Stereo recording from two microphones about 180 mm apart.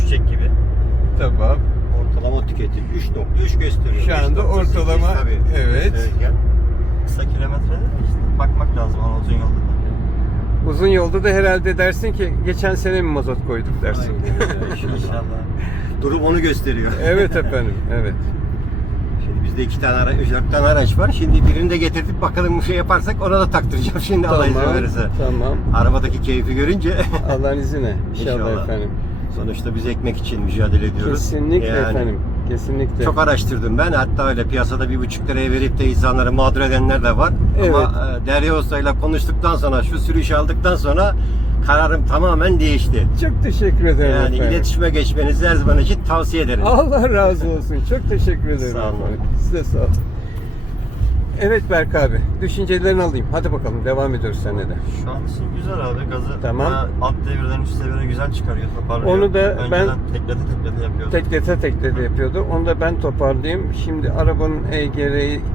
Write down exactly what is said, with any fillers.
düşecek gibi. Tamam. Ortalama tüketim üç nokta üç gösteriyor. Şu anda ortalama tabii, evet. Kısa kilometrede işte bakmak lazım ama uzun yolda da. Uzun yolda da herhalde dersin ki geçen sene mi mazot koyduk dersin. Aynen, inşallah. Durum onu gösteriyor. Evet efendim, evet. Şimdi bizde iki tane araç, dört tane araç var. Şimdi birini de getirdik bakalım bir şey yaparsak ona da taktıracağım şimdi tamam, Allah izin verirse. Tamam. Arabadaki keyfi görünce. Allah'ın izniyle. İnşallah, İnşallah efendim. Sonuçta biz ekmek için mücadele ediyoruz. Kesinlikle yani, efendim. Kesinlikle. Çok araştırdım ben. Hatta öyle piyasada bir buçuk liraya verip de insanları mağdur edenler de var. Evet. Ama e, Derya Usta'yla konuştuktan sonra, şu sürüşü aldıktan sonra kararım tamamen değişti. Çok teşekkür ederim yani efendim. İletişime geçmenizi her zaman için tavsiye ederim. Allah razı olsun. Çok teşekkür ederim. Sağ olun. Size sağ olun. Evet Berk abi, düşüncelerini alayım. Hadi bakalım, devam ediyoruz seninle de. Şu an için güzel abi, gazı tamam. Alt devirden üst devire güzel çıkarıyor, toparlıyor. Onu da önceden ben teklete teklete yapıyordum. Teklete teklete yapıyordu. Onu da ben toparlayayım. Şimdi arabanın E G R'yi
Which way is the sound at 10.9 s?
10° right (ahead or behind).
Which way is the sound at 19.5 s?
75° left (ahead or behind).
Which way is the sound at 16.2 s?
75° left (ahead or behind).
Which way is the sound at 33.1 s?
5° left (ahead or behind).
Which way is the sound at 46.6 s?
30° left (ahead or behind).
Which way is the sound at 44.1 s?
5° left (ahead or behind).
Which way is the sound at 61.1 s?
10° left (ahead or behind).